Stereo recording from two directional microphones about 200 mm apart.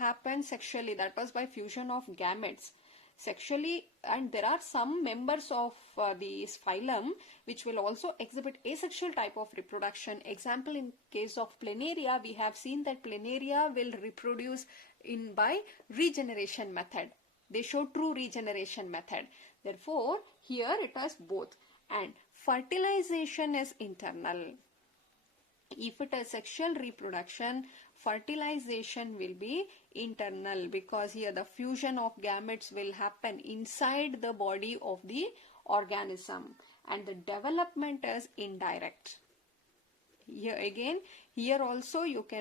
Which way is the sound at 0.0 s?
40° left (ahead or behind).